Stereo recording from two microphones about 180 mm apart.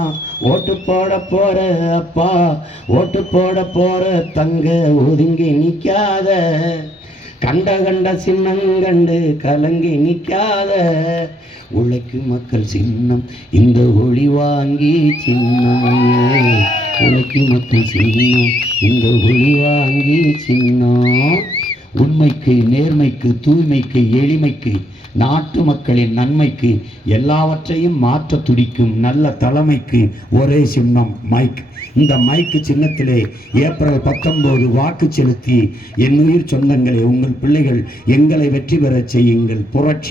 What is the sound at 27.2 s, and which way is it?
Speech, 25° left (ahead or behind).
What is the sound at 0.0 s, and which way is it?
Speech, 45° left (ahead or behind).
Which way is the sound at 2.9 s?
40° left (ahead or behind).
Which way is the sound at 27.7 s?
40° left (ahead or behind).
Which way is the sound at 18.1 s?
40° left (ahead or behind).